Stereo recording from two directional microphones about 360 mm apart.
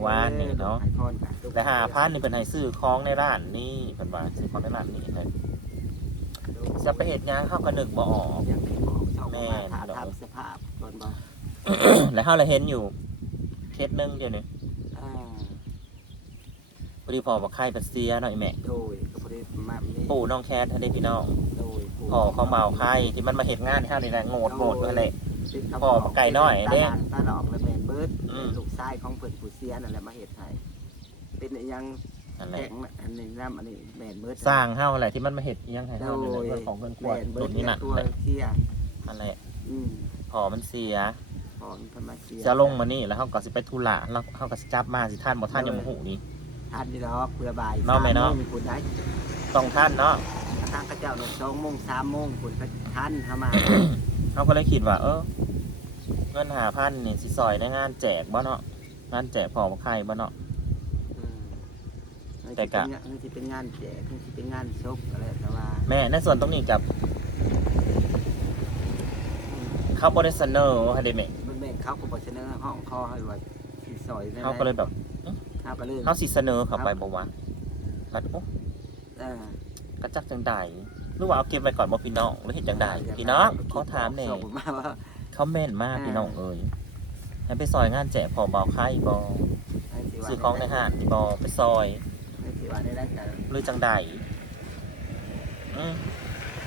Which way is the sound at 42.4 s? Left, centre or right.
Centre.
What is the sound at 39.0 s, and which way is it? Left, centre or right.
Speech, centre.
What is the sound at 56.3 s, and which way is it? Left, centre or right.
Speech, centre.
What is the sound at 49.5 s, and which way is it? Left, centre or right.
Speech, centre.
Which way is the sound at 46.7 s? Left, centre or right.
Centre.